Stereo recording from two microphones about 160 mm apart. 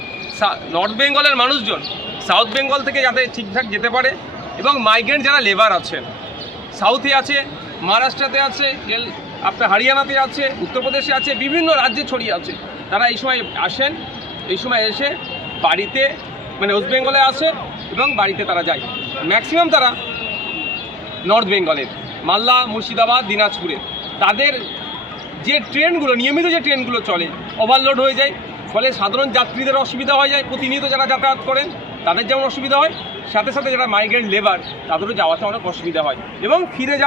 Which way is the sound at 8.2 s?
35° right (ahead or behind).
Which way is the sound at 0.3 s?
Centre (ahead or behind).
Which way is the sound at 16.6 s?
40° right (ahead or behind).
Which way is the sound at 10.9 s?
40° right (ahead or behind).